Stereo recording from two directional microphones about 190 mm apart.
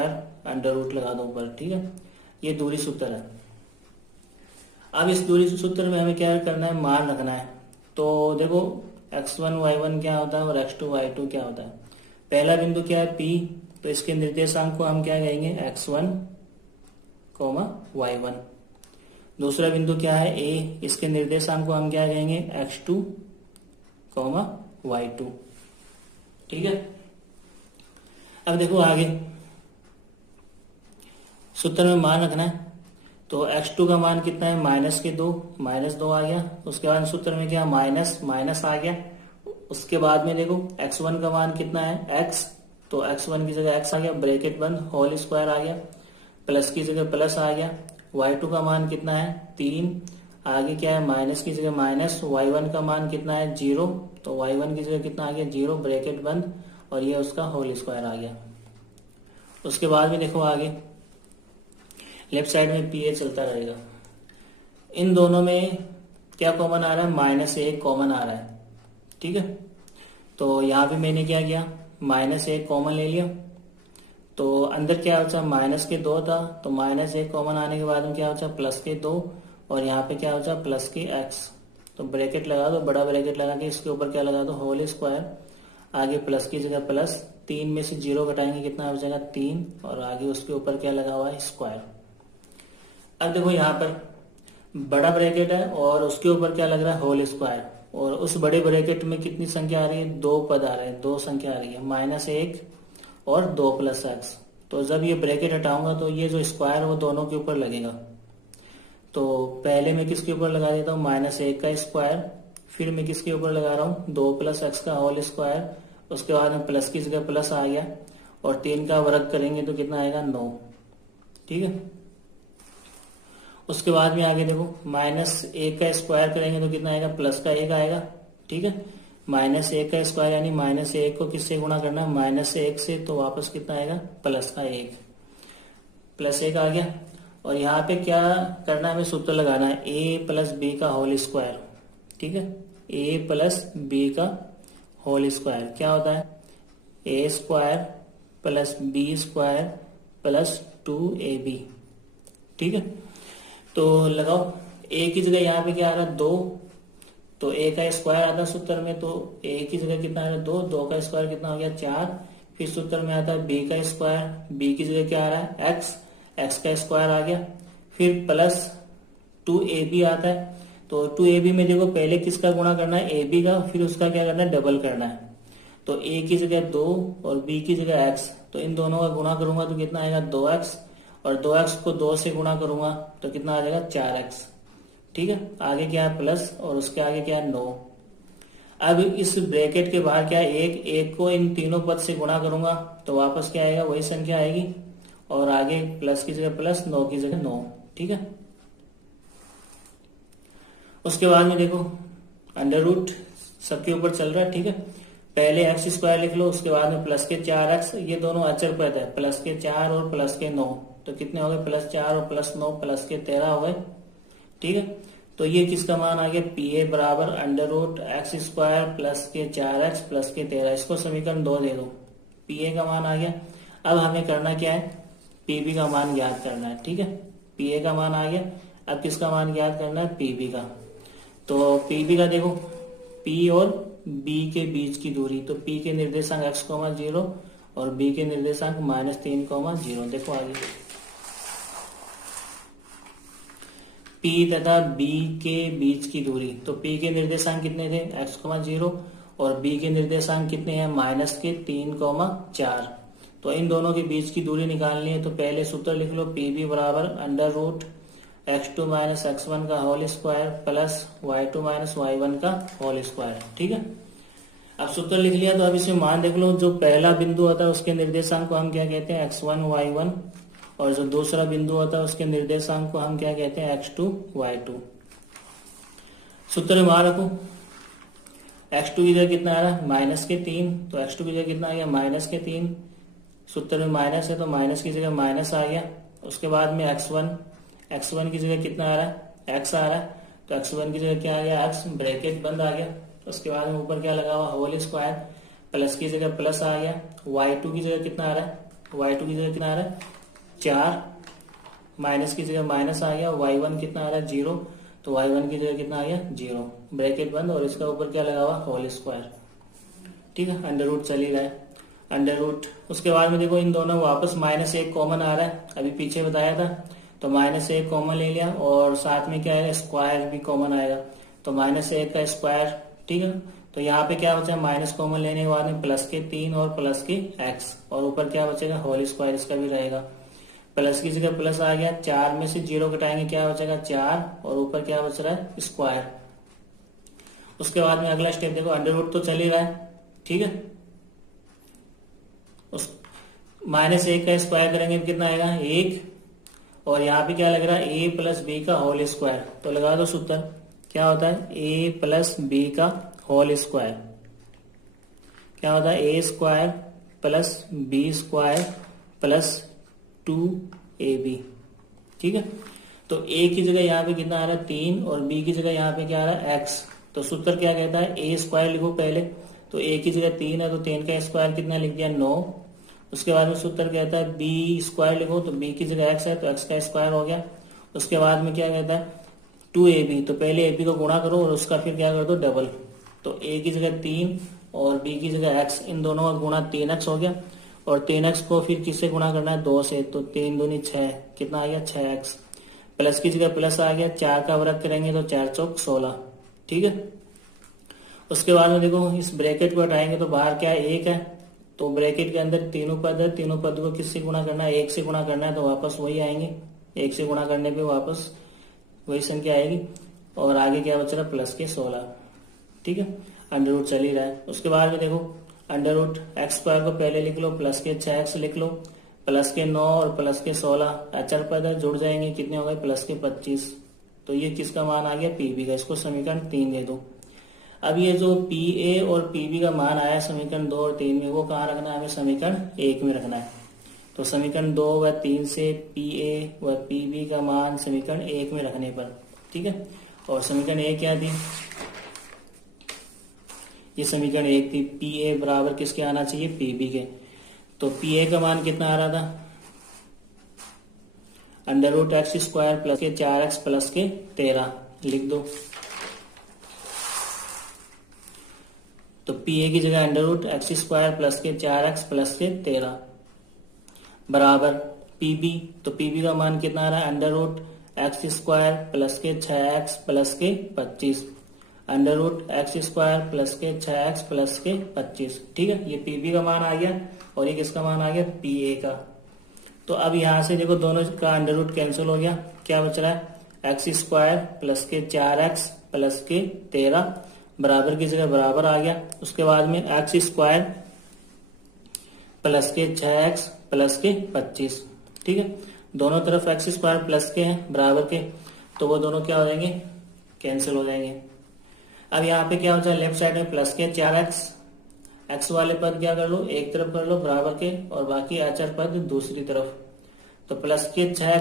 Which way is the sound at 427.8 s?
35° right (ahead or behind).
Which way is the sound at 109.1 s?
35° right (ahead or behind).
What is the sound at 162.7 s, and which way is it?
Speech, 35° right (ahead or behind).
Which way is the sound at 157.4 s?
35° right (ahead or behind).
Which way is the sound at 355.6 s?
40° right (ahead or behind).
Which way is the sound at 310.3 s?
35° right (ahead or behind).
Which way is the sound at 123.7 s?
35° right (ahead or behind).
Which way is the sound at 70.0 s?
35° right (ahead or behind).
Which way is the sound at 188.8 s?
35° right (ahead or behind).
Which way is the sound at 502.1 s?
35° right (ahead or behind).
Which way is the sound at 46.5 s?
30° right (ahead or behind).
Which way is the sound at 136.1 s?
30° right (ahead or behind).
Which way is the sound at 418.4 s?
35° right (ahead or behind).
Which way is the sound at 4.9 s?
30° right (ahead or behind).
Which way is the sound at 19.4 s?
40° right (ahead or behind).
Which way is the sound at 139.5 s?
35° right (ahead or behind).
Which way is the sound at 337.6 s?
35° right (ahead or behind).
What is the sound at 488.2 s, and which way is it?
Speech, 35° right (ahead or behind).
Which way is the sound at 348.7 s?
35° right (ahead or behind).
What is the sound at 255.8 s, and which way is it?
Speech, 30° right (ahead or behind).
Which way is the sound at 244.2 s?
35° right (ahead or behind).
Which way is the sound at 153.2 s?
35° right (ahead or behind).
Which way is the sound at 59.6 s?
35° right (ahead or behind).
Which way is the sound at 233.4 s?
35° right (ahead or behind).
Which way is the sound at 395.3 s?
35° right (ahead or behind).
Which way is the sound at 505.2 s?
35° right (ahead or behind).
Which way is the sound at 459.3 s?
35° right (ahead or behind).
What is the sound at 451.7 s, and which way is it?
Speech, 35° right (ahead or behind).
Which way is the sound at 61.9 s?
40° right (ahead or behind).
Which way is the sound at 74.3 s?
35° right (ahead or behind).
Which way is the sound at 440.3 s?
40° right (ahead or behind).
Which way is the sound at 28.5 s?
35° right (ahead or behind).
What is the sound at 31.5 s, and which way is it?
Speech, 35° right (ahead or behind).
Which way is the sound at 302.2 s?
35° right (ahead or behind).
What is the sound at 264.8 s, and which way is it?
Speech, 35° right (ahead or behind).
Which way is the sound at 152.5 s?
35° right (ahead or behind).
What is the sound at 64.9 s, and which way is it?
Speech, 30° right (ahead or behind).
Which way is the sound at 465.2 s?
35° right (ahead or behind).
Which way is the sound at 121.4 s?
35° right (ahead or behind).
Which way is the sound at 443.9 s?
35° right (ahead or behind).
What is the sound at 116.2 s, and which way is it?
Speech, 35° right (ahead or behind).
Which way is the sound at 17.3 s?
45° right (ahead or behind).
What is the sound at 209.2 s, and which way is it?
Speech, 40° right (ahead or behind).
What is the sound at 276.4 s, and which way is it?
Speech, 35° right (ahead or behind).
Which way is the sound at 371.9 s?
35° right (ahead or behind).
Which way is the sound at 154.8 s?
35° right (ahead or behind).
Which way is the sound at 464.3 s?
30° right (ahead or behind).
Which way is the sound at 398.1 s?
35° right (ahead or behind).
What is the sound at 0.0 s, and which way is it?
Speech, 35° right (ahead or behind).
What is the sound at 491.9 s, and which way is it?
Speech, 35° right (ahead or behind).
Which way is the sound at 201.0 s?
35° right (ahead or behind).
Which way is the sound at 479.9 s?
35° right (ahead or behind).